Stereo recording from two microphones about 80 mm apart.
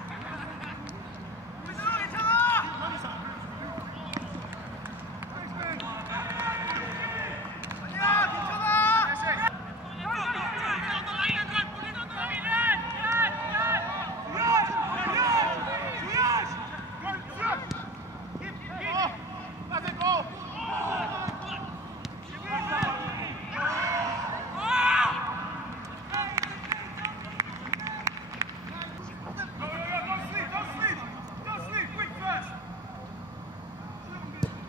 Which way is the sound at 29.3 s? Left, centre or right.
Right.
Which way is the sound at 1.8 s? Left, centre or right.
Left.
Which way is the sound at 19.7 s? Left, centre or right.
Right.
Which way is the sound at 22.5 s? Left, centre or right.
Right.